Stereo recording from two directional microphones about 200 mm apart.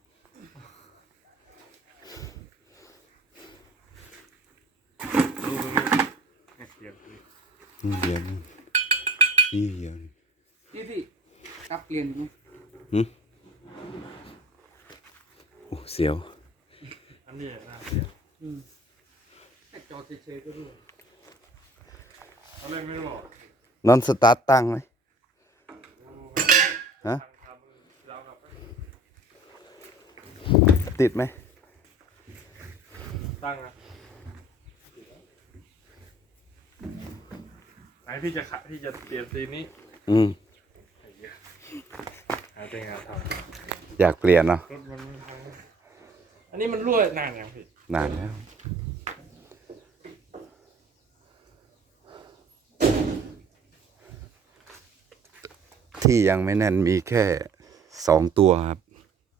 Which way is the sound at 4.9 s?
5° right (ahead or behind).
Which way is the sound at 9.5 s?
35° left (ahead or behind).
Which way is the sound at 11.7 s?
35° right (ahead or behind).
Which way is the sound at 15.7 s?
30° left (ahead or behind).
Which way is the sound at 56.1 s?
15° right (ahead or behind).